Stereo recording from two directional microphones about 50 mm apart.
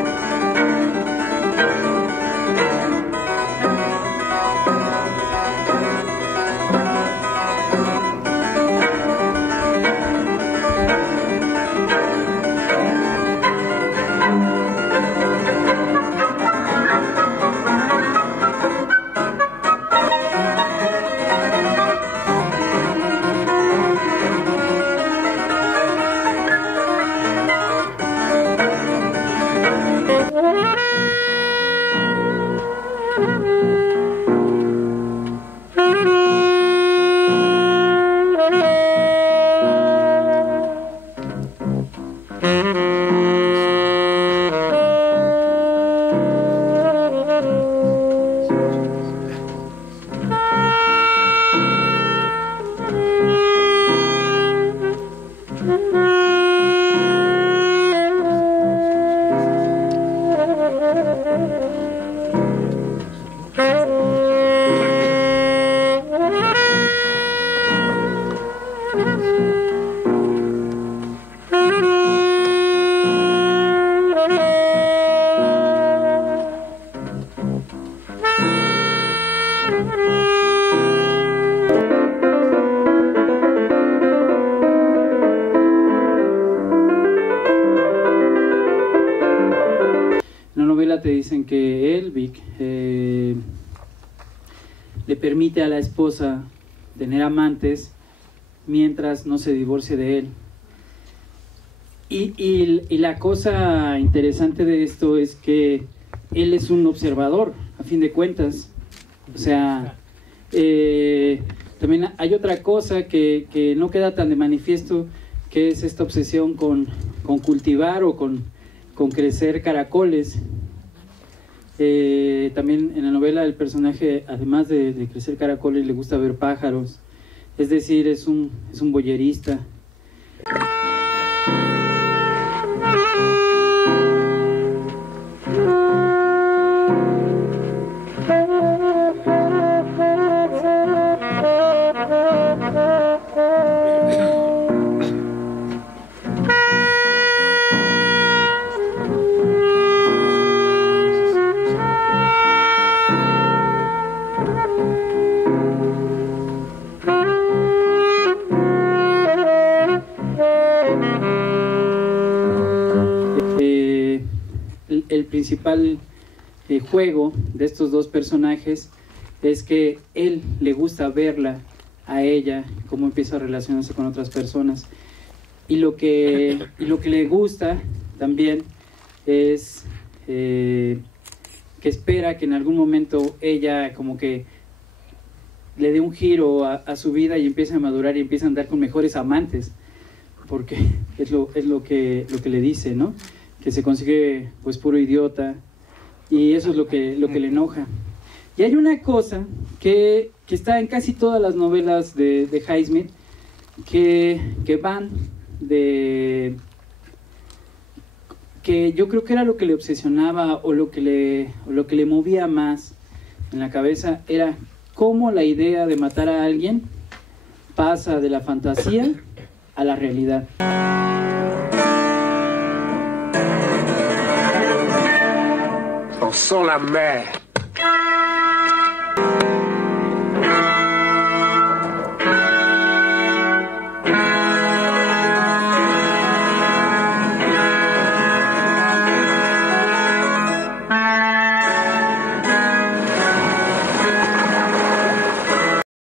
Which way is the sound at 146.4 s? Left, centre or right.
Right.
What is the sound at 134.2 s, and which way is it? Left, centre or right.
Music, right.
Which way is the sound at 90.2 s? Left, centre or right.
Right.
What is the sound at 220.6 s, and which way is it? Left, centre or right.
Music, right.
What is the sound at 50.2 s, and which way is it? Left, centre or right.
Wind instrument, right.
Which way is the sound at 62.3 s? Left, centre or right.
Right.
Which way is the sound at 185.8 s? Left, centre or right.
Right.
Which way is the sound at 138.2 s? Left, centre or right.
Right.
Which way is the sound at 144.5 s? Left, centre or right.
Right.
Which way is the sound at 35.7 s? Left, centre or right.
Right.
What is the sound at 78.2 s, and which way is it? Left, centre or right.
Music, right.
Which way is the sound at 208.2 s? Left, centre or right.
Right.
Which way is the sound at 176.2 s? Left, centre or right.
Right.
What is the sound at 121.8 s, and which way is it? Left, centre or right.
A man's voice, right.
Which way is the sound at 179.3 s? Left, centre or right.
Right.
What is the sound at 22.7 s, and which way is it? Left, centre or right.
Music, right.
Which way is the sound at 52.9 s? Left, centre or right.
Right.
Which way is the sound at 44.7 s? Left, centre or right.
Right.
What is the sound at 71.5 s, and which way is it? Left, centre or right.
Saxophone, right.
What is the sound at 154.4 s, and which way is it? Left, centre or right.
Music, right.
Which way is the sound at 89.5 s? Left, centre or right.
Right.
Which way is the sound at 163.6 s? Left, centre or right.
Right.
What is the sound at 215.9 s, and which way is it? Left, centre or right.
Speech, right.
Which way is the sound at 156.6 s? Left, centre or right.
Right.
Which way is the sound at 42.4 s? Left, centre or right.
Right.